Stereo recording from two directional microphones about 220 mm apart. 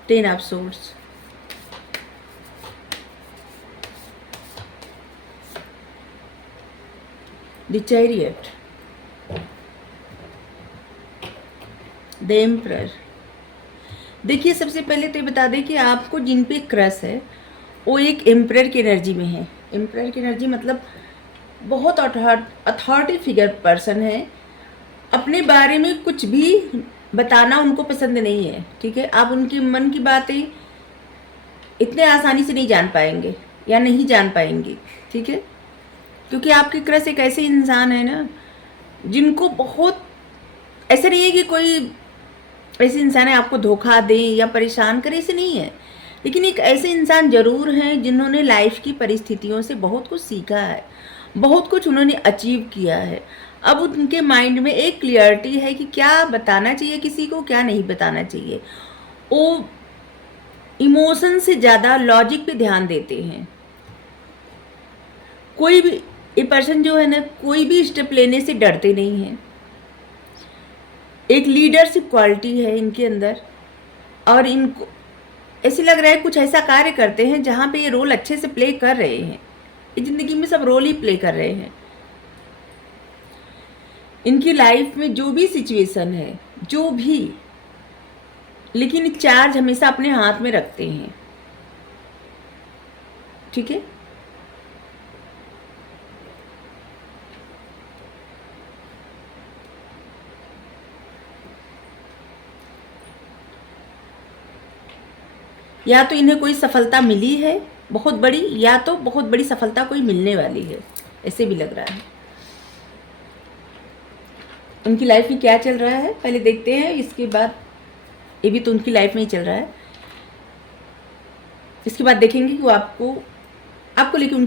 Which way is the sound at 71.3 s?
50° left (ahead or behind).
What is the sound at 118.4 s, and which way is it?
A woman's voice, 50° left (ahead or behind).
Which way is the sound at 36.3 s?
50° left (ahead or behind).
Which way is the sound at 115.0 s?
45° left (ahead or behind).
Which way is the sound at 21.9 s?
50° left (ahead or behind).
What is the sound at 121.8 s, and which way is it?
A woman's voice, 50° left (ahead or behind).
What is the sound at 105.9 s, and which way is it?
A woman's voice, 50° left (ahead or behind).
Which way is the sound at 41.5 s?
50° left (ahead or behind).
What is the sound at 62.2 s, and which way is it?
A woman's voice, 50° left (ahead or behind).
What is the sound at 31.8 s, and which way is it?
Speech, 50° left (ahead or behind).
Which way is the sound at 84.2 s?
50° left (ahead or behind).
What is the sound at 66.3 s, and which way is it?
A woman's voice, 50° left (ahead or behind).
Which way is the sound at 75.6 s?
50° left (ahead or behind).